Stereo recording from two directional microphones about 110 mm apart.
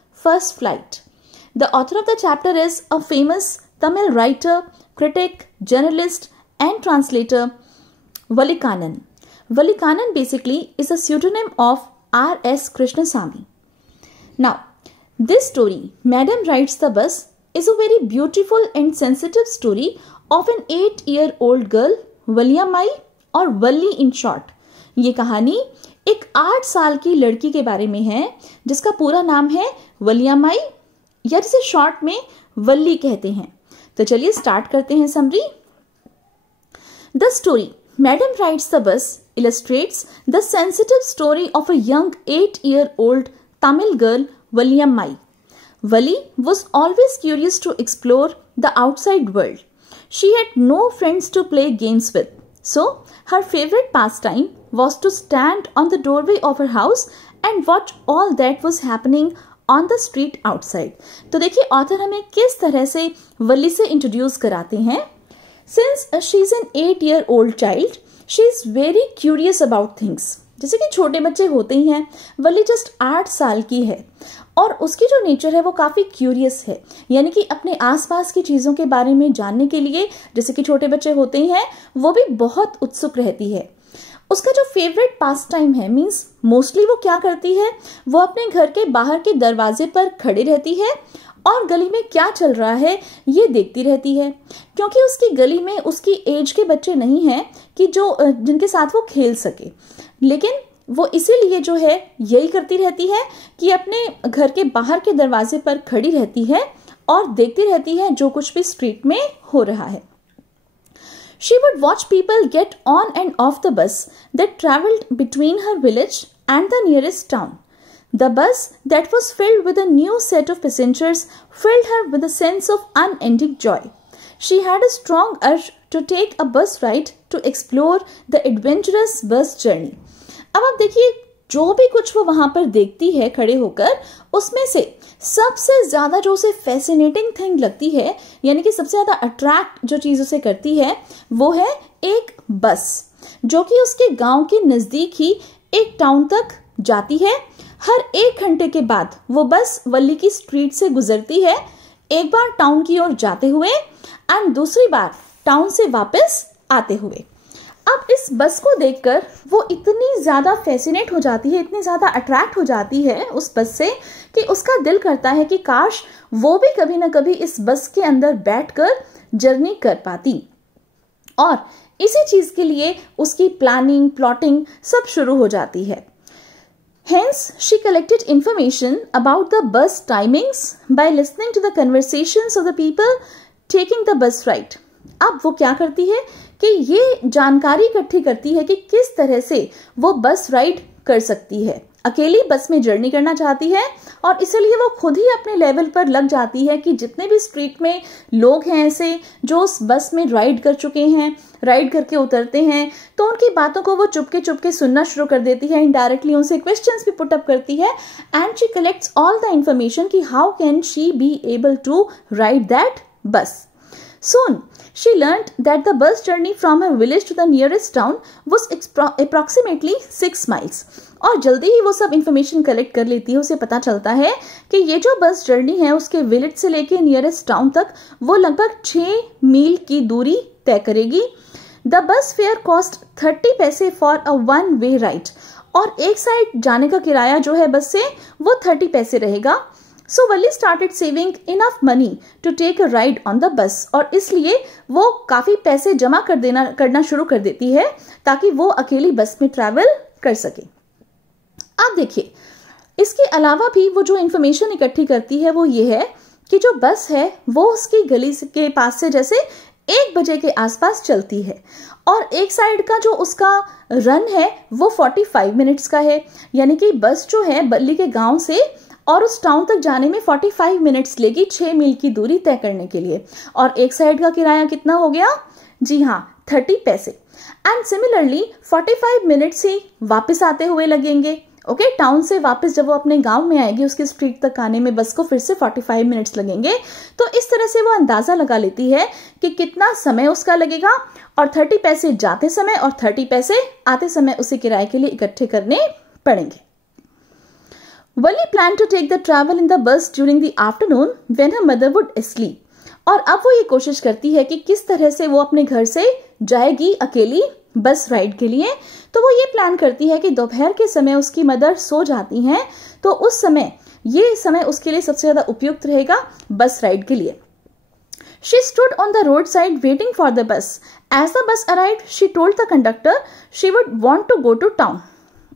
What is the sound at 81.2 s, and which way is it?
A woman's voice, 50° left (ahead or behind).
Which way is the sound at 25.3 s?
55° left (ahead or behind).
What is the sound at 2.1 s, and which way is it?
A woman's voice, 35° left (ahead or behind).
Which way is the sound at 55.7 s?
50° left (ahead or behind).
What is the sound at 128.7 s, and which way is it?
A woman's voice, 30° left (ahead or behind).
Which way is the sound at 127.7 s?
50° left (ahead or behind).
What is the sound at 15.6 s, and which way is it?
Speech, 55° left (ahead or behind).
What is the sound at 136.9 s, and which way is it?
A woman's voice, 50° left (ahead or behind).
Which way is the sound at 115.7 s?
50° left (ahead or behind).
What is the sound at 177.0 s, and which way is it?
A woman's voice, 35° left (ahead or behind).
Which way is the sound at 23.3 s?
55° left (ahead or behind).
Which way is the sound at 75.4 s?
35° left (ahead or behind).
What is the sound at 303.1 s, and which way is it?
A woman's voice, 30° left (ahead or behind).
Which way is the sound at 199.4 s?
40° left (ahead or behind).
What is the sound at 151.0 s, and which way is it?
A woman's voice, 55° left (ahead or behind).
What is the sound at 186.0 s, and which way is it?
A woman's voice, 35° left (ahead or behind).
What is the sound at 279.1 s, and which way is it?
A woman's voice, 25° left (ahead or behind).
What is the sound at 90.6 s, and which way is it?
Speech, 65° left (ahead or behind).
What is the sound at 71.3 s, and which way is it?
A woman's voice, 30° left (ahead or behind).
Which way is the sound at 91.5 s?
25° left (ahead or behind).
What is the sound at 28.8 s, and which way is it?
A woman's voice, 65° left (ahead or behind).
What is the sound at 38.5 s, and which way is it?
A woman's voice, 35° left (ahead or behind).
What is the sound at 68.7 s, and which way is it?
Speech, 35° left (ahead or behind).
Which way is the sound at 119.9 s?
50° left (ahead or behind).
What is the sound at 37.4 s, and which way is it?
A woman's voice, 40° left (ahead or behind).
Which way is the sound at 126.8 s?
40° left (ahead or behind).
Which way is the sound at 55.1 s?
25° left (ahead or behind).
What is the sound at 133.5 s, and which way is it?
Speech, 35° left (ahead or behind).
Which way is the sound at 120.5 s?
25° left (ahead or behind).